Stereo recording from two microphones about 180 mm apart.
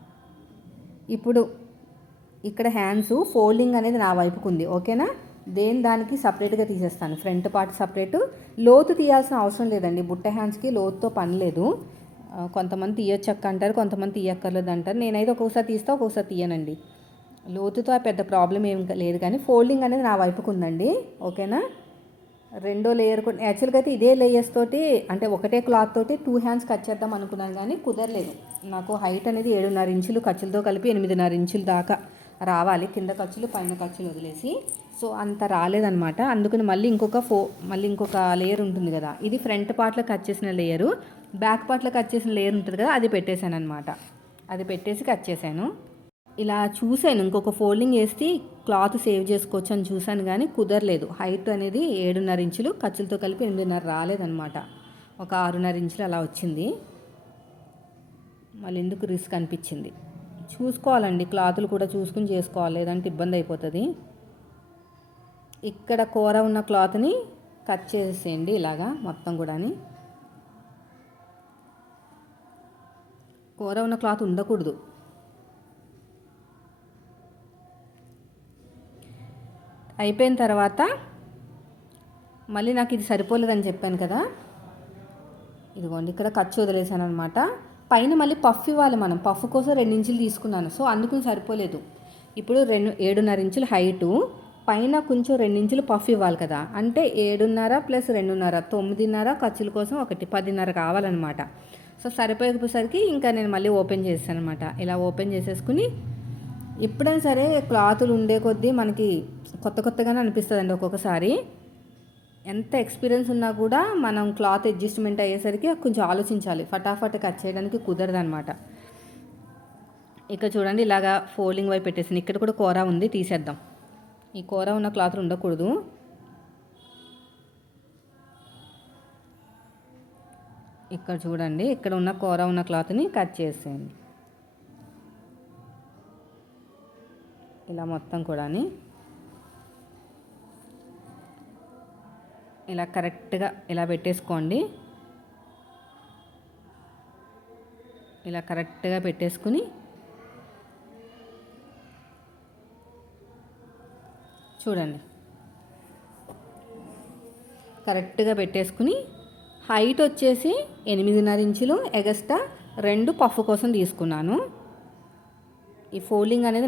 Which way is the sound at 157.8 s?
15° left (ahead or behind).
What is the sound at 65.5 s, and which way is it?
A woman's voice, 15° left (ahead or behind).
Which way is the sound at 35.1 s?
10° left (ahead or behind).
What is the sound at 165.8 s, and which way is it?
A woman's voice, 10° left (ahead or behind).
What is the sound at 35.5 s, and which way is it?
A woman's voice, 5° right (ahead or behind).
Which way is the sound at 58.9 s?
10° left (ahead or behind).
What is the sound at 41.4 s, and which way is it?
A woman's voice, 15° left (ahead or behind).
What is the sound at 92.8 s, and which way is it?
A woman's voice, 5° left (ahead or behind).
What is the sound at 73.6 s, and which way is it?
A woman's voice, 15° left (ahead or behind).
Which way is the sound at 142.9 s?
10° left (ahead or behind).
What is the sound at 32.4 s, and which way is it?
A woman's voice, 5° left (ahead or behind).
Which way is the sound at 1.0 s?
10° left (ahead or behind).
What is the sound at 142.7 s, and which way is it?
Speech, 5° left (ahead or behind).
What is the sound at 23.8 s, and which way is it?
A woman's voice, 10° left (ahead or behind).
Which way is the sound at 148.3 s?
5° left (ahead or behind).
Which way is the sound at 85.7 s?
20° left (ahead or behind).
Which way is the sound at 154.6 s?
10° left (ahead or behind).